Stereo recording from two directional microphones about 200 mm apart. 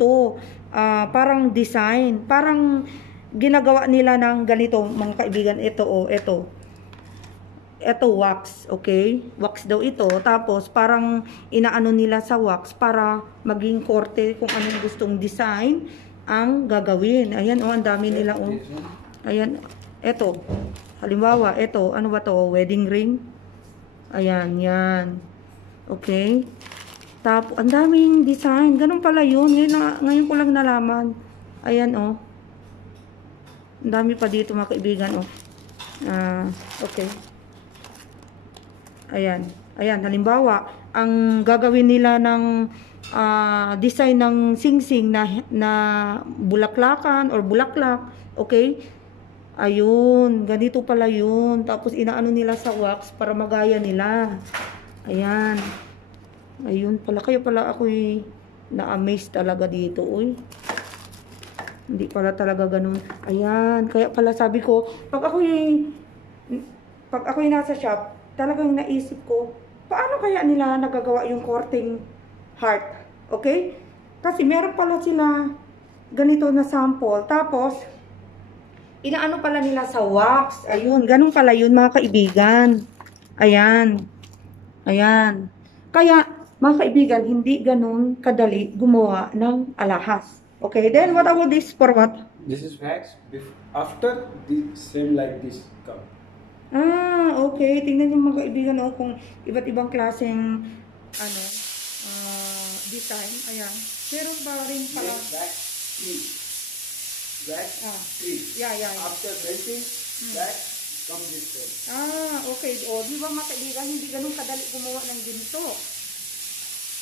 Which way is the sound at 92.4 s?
10° right (ahead or behind).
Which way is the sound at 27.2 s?
55° left (ahead or behind).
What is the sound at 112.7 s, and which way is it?
A woman's voice, 45° left (ahead or behind).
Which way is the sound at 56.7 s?
55° left (ahead or behind).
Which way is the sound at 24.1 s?
55° left (ahead or behind).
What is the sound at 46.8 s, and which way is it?
A woman's voice, 55° left (ahead or behind).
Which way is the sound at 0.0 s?
50° left (ahead or behind).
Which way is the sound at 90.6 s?
15° right (ahead or behind).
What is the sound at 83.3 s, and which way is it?
Speech, 45° left (ahead or behind).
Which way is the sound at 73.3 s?
10° left (ahead or behind).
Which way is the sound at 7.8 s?
45° left (ahead or behind).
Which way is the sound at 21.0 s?
50° left (ahead or behind).